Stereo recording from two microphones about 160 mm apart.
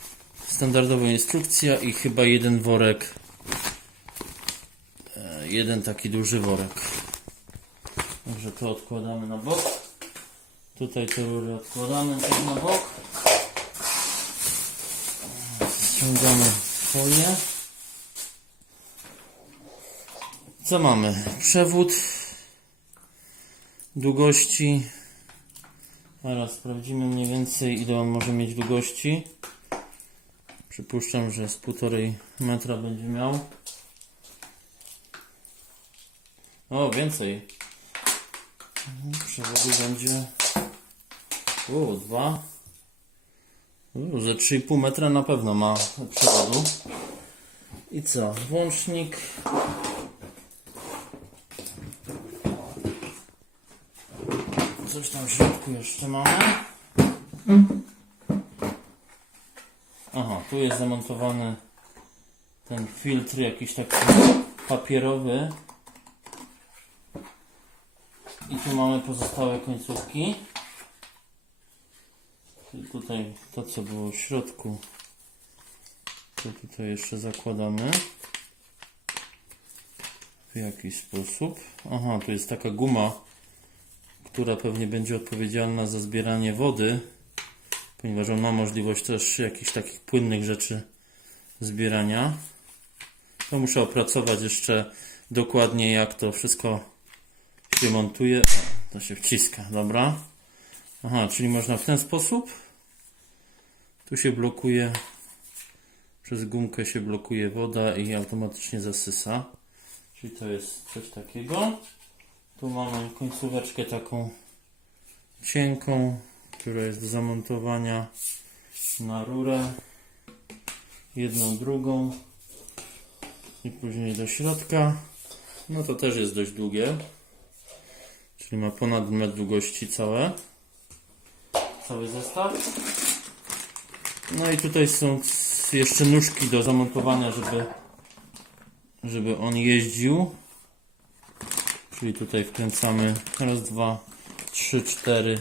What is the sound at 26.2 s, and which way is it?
Speech, 55° right (ahead or behind).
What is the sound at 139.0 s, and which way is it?
Speech, 55° right (ahead or behind).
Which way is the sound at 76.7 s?
60° right (ahead or behind).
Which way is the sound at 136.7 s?
45° right (ahead or behind).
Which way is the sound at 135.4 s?
60° right (ahead or behind).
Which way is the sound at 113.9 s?
50° right (ahead or behind).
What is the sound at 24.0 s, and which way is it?
Speech, 65° right (ahead or behind).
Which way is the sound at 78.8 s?
5° right (ahead or behind).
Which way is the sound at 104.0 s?
75° right (ahead or behind).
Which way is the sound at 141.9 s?
45° right (ahead or behind).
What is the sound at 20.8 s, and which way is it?
Speech, 60° right (ahead or behind).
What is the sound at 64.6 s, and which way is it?
Speech, 40° right (ahead or behind).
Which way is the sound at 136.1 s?
65° right (ahead or behind).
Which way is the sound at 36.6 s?
50° right (ahead or behind).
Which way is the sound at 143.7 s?
45° right (ahead or behind).